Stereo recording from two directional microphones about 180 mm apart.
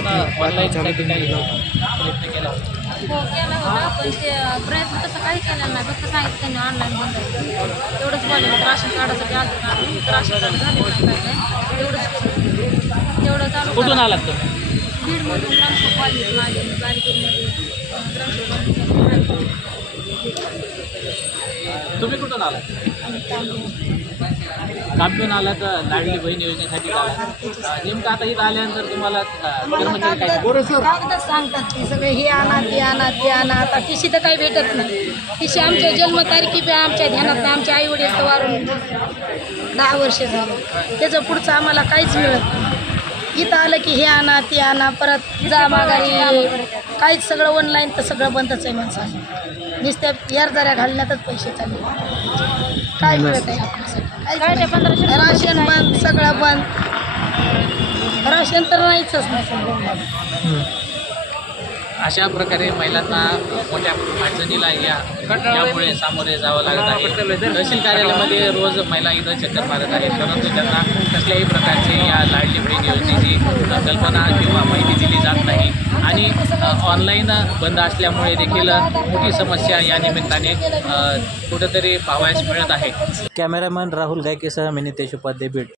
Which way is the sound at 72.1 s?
15° left (ahead or behind).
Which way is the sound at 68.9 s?
20° left (ahead or behind).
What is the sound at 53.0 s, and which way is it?
Speech, 20° left (ahead or behind).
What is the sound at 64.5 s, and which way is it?
Speech, 15° left (ahead or behind).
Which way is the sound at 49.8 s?
20° left (ahead or behind).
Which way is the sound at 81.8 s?
20° left (ahead or behind).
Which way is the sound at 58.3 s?
20° left (ahead or behind).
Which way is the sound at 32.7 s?
20° left (ahead or behind).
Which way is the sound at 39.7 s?
20° left (ahead or behind).